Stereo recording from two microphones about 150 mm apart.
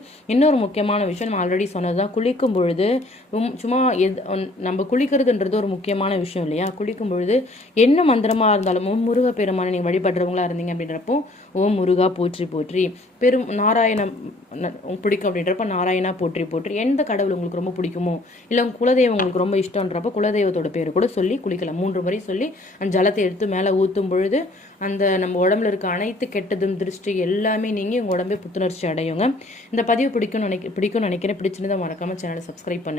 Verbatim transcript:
இன்னொரு முக்கியமான விஷயம் நம்ம ஆல்ரெடி சொன்னதுதான், குளிக்கும் பொழுது சும்மா நம்ம குளிக்கிறதுன்றது ஒரு முக்கியமான விஷயம் இல்லையா. குளிக்கும் பொழுது என்ன மந்திரமாக இருந்தாலும் ஓம் முருக பெருமானை நீங்கள் வழிபடுறவங்களா இருந்தீங்க அப்படின்றப்போ ஓம் முருகா போற்றி போற்றி, பெரும் நாராயணம் பிடிக்கும் அப்படின்றப்ப நாராயணா போற்றி போற்றி, எந்த கடவுள் உங்களுக்கு ரொம்ப பிடிக்குமோ இல்லை உங்கள் குலதெய்வம் உங்களுக்கு ரொம்ப இஷ்டன்றப்போ குலதெய்வத்தோட பேர் கூட சொல்லி குளிக்கலாம். மூன்று முறை சொல்லி அந்த ஜலத்தை எடுத்து மேலே ஊற்றும் பொழுது அந்த நம்ம உடம்புல இருக்க அனைத்து கெட்டதும் திருஷ்டி எல்லாமே நீங்கி உங்கள் உடம்பே புத்துணர்ச்சி அடையுங்க. இந்த பதிவு பிடிக்கும்னு நினைக்க பிடிக்கும்னு நினைக்கிறேன். பிடிச்சிருந்தா மறக்காம சேனலை சப்ஸ்கிரைப் பண்ணுங்க.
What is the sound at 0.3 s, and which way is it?
A woman's voice, 45° left (ahead or behind).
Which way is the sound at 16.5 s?
50° left (ahead or behind).